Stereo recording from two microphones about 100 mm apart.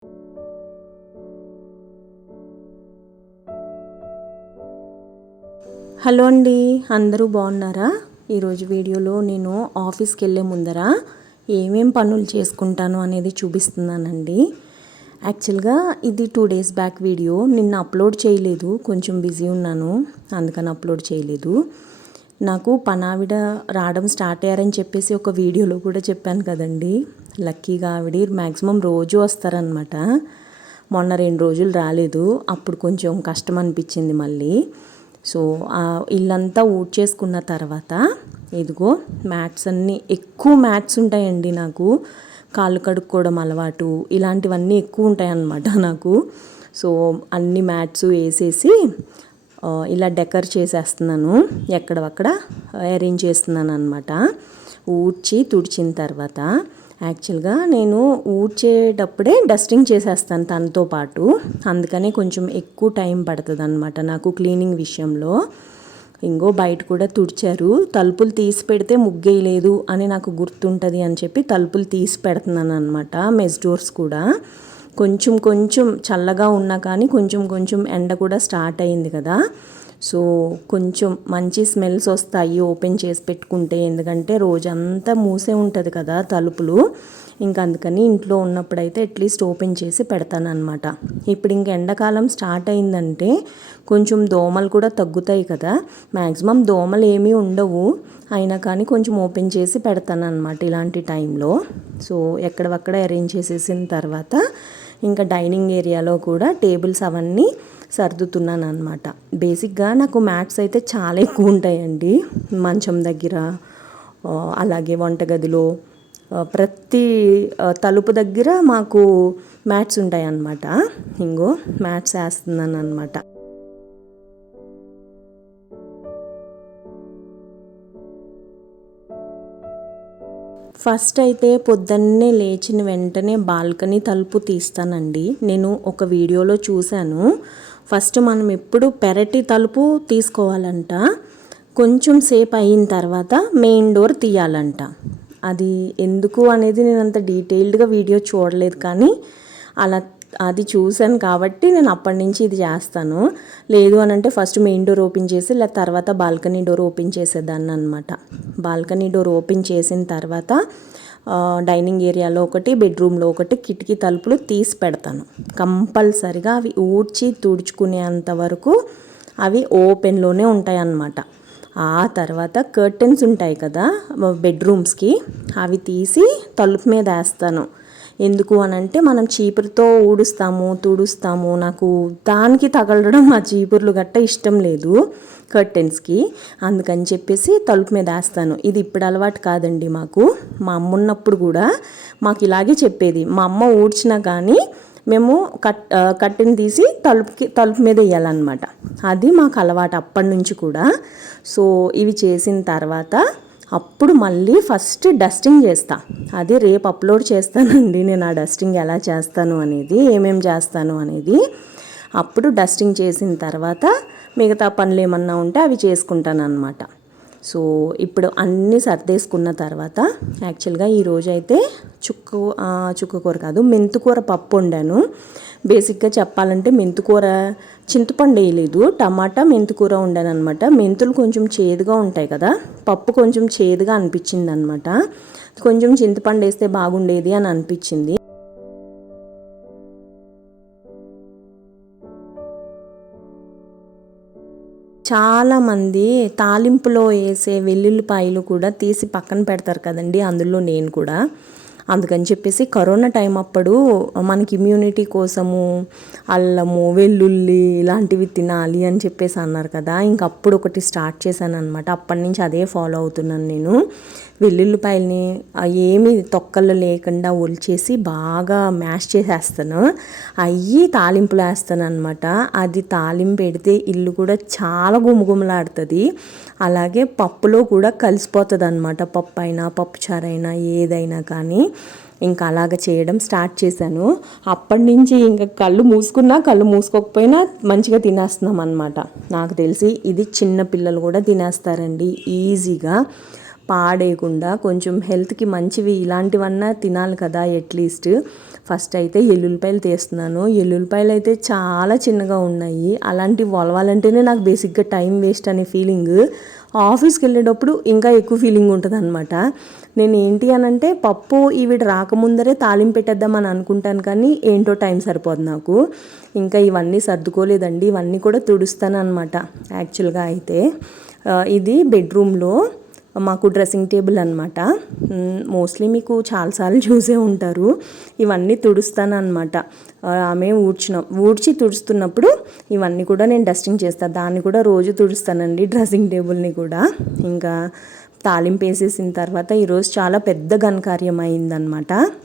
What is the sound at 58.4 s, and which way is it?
A woman's voice, 40° right (ahead or behind).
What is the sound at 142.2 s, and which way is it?
A woman's voice, 50° right (ahead or behind).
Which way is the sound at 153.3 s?
45° right (ahead or behind).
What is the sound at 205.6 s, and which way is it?
A woman's voice, 45° right (ahead or behind).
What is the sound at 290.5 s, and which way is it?
A woman's voice, 40° right (ahead or behind).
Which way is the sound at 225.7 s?
45° right (ahead or behind).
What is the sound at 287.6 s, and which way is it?
A woman's voice, 40° right (ahead or behind).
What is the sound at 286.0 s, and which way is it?
A woman's voice, 50° right (ahead or behind).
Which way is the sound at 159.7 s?
50° right (ahead or behind).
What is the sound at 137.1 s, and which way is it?
A woman's voice, 30° right (ahead or behind).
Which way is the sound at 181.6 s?
55° right (ahead or behind).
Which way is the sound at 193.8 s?
40° right (ahead or behind).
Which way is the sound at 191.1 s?
50° right (ahead or behind).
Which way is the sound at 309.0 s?
30° right (ahead or behind).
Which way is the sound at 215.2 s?
30° right (ahead or behind).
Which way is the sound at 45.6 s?
50° right (ahead or behind).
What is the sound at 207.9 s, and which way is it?
A woman's voice, 35° right (ahead or behind).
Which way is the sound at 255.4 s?
15° right (ahead or behind).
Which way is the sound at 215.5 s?
45° right (ahead or behind).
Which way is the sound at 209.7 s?
40° right (ahead or behind).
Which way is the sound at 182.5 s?
45° right (ahead or behind).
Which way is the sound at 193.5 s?
25° right (ahead or behind).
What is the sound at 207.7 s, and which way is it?
A woman's voice, 25° right (ahead or behind).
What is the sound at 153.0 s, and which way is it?
A woman's voice, 25° right (ahead or behind).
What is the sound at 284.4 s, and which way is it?
A woman's voice, 55° right (ahead or behind).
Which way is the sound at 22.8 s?
50° right (ahead or behind).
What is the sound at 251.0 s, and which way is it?
A woman's voice, 40° right (ahead or behind).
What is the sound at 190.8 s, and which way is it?
A woman's voice, 30° right (ahead or behind).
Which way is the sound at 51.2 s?
25° right (ahead or behind).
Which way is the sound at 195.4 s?
50° right (ahead or behind).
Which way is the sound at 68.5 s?
55° right (ahead or behind).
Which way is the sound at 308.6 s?
15° right (ahead or behind).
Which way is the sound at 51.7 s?
45° right (ahead or behind).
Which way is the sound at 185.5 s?
40° right (ahead or behind).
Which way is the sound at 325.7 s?
25° right (ahead or behind).